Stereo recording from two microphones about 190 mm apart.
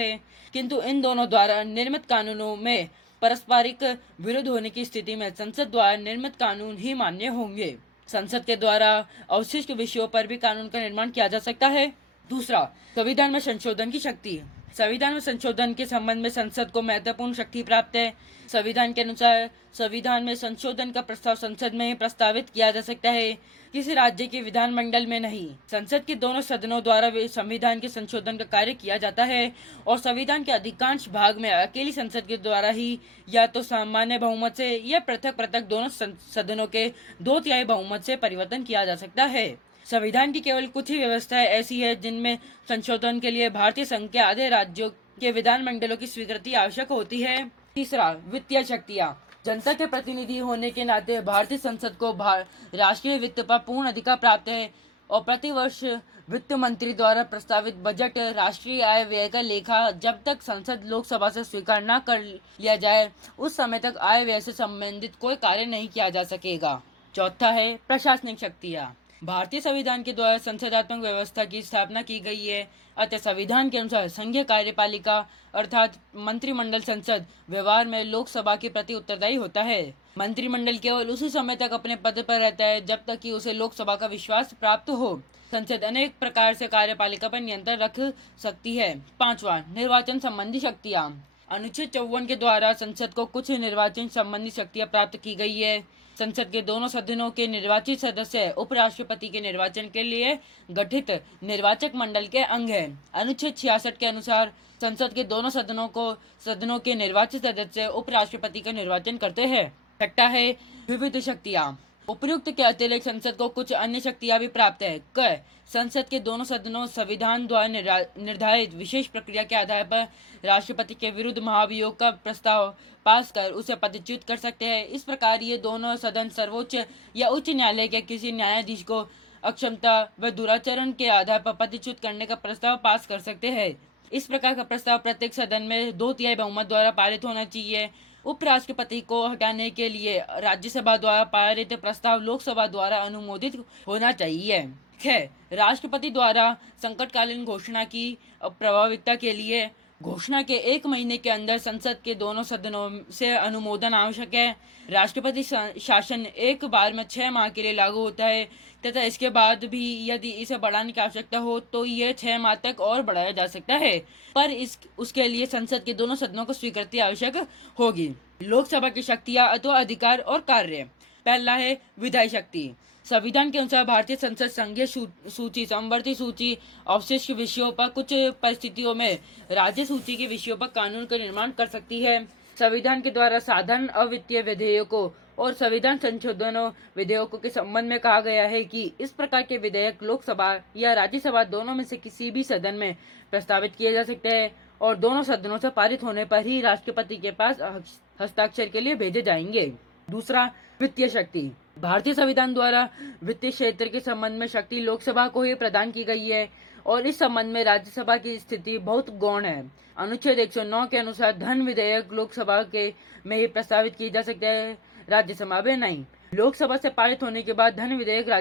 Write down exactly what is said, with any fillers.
है, किंतु इन दोनों द्वारा निर्मित कानूनों में पारस्परिक विरोध होने की स्थिति में संसद द्वारा निर्मित कानून ही मान्य होंगे। संसद के द्वारा अवशिष्ट विषयों पर भी कानून का निर्माण किया जा सकता है। दूसरा, संविधान में संशोधन की शक्ति। संविधान में संशोधन के संबंध में संसद को महत्वपूर्ण शक्ति प्राप्त है। संविधान के अनुसार संविधान में संशोधन का प्रस्ताव संसद में ही प्रस्तावित किया जा सकता है, किसी राज्य के विधानमंडल में नहीं। संसद के दोनों सदनों द्वारा संविधान के संशोधन का कार्य किया जाता है और संविधान के अधिकांश भाग में अकेली संसद के द्वारा ही या तो सामान्य बहुमत से या पृथक पृथक दोनों सदनों के दो तिहाई बहुमत से परिवर्तन किया जा सकता है। संविधान की केवल कुछ ही व्यवस्थाएं ऐसी है जिनमें संशोधन के लिए भारतीय संघ के आधे राज्यों के विधानमंडलों की स्वीकृति आवश्यक होती है। तीसरा, वित्तीय शक्तियाँ। जनता के प्रतिनिधि होने के नाते भारतीय संसद को राष्ट्रीय वित्त पर पूर्ण अधिकार प्राप्त है और प्रतिवर्ष वित्त मंत्री द्वारा प्रस्तावित बजट, राष्ट्रीय आय व्यय का लेखा जब तक संसद लोकसभा से स्वीकार न कर लिया जाए उस समय तक आय व्यय से संबंधित कोई कार्य नहीं किया जा सकेगा। चौथा है प्रशासनिक शक्तियाँ। भारतीय संविधान के द्वारा संसदात्मक व्यवस्था की स्थापना की गई है, अतः संविधान के अनुसार संघीय कार्यपालिका अर्थात मंत्रिमंडल संसद व्यवहार में लोकसभा के प्रति उत्तरदायी होता है। मंत्रिमंडल केवल उसी समय तक अपने पद पर रहता है जब तक कि उसे लोकसभा का विश्वास प्राप्त हो। संसद अनेक प्रकार से कार्यपालिका पर नियंत्रण रख सकती है। पांचवा, निर्वाचन संबंधी शक्तियाँ। अनुच्छेद चौवन के द्वारा संसद को कुछ निर्वाचन संबंधी शक्तियाँ प्राप्त की गई है। संसद के दोनों सदनों के निर्वाचित सदस्य उपराष्ट्रपति के निर्वाचन के लिए गठित निर्वाचक मंडल के अंग है। अनुच्छेद छियासठ के अनुसार संसद के दोनों सदनों को सदनों के निर्वाचित सदस्य उपराष्ट्रपति का निर्वाचन करते हैं। छठा है विविध शक्तियाँ। उपयुक्त के अतिरिक्त संसद को कुछ अन्य शक्तियाँ भी प्राप्त है। क संसद के दोनों सदनों संविधान द्वारा निर्धारित विशेष प्रक्रिया के आधार पर राष्ट्रपति के विरुद्ध महाभियोग का प्रस्ताव पास कर उसे पदच्युत कर सकते हैं। इस प्रकार ये दोनों सदन सर्वोच्च या उच्च न्यायालय के किसी न्यायाधीश को अक्षमता व दुराचरण के आधार पर पदच्युत करने का प्रस्ताव पास कर सकते हैं। इस प्रकार का प्रस्ताव प्रत्येक सदन में दो तिहाई बहुमत द्वारा पारित होना चाहिए। उपराष्ट्रपति को हटाने के लिए राज्यसभा द्वारा पारित प्रस्ताव लोकसभा द्वारा अनुमोदित होना चाहिए। छह, राष्ट्रपति द्वारा संकटकालीन घोषणा की प्रभाविता के लिए घोषणा के एक महीने के अंदर संसद के दोनों सदनों से अनुमोदन आवश्यक है। राष्ट्रपति शासन एक बार में छह माह के लिए लागू होता है तथा इसके बाद भी यदि इसे बढ़ाने की आवश्यकता हो तो यह छह माह तक और बढ़ाया जा सकता है, पर इस उसके लिए संसद के दोनों सदनों को स्वीकृति आवश्यक होगी। लोकसभा की शक्तियाँ अथवा अधिकार और कार्य। पहला है विधायी शक्ति। संविधान के अनुसार भारतीय संसद संघीय सूची, समवर्ती सूची, अवशिष्ट विषयों पर कुछ परिस्थितियों में राज्य सूची के विषयों पर कानून का निर्माण कर सकती है। संविधान के द्वारा साधारण अवित्तीय विधेयकों और संविधान संशोधनों विधेयकों के संबंध में कहा गया है कि इस प्रकार के विधेयक लोकसभा या राज्यसभा दोनों में से किसी भी सदन में प्रस्तावित किए जा सकते हैं और दोनों सदनों से पारित होने पर ही राष्ट्रपति के पास हस्ताक्षर के लिए भेजे जाएंगे। दूसरा, वित्तीय शक्ति। भारतीय संविधान द्वारा वित्तीय क्षेत्र के संबंध में शक्ति लोकसभा को ही प्रदान की गई है और इस संबंध में राज्यसभा की स्थिति बहुत गौण है। अनुच्छेद एक सौ नौ के अनुसार धन विधेयक लोकसभा के में ही प्रस्तावित किए जा सकते हैं, राज्यसभा में नहीं। लोकसभा से पारित होने के बाद धन विधेयक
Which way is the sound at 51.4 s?
30° left (ahead or behind).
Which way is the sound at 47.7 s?
25° left (ahead or behind).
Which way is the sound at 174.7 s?
40° left (ahead or behind).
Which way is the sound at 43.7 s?
35° left (ahead or behind).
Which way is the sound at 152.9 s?
35° left (ahead or behind).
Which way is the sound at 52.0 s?
20° left (ahead or behind).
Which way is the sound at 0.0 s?
35° left (ahead or behind).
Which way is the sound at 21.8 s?
35° left (ahead or behind).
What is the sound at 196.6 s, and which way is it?
A woman's voice, 20° left (ahead or behind).